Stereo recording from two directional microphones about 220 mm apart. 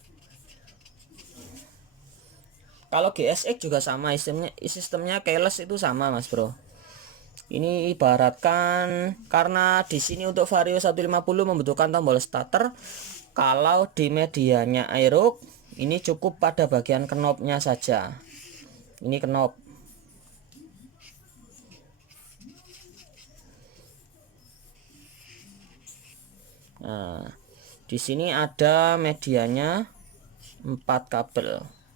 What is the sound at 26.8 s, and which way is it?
Speech, 45° right (ahead or behind).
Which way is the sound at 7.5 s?
45° right (ahead or behind).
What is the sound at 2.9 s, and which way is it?
Speech, 30° right (ahead or behind).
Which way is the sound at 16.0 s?
45° right (ahead or behind).